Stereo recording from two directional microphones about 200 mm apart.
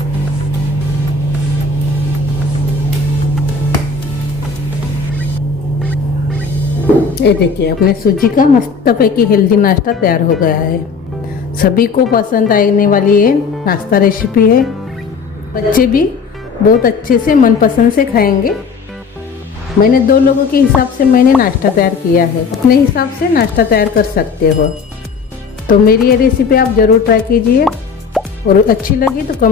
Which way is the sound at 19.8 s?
45° left (ahead or behind).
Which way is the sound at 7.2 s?
55° left (ahead or behind).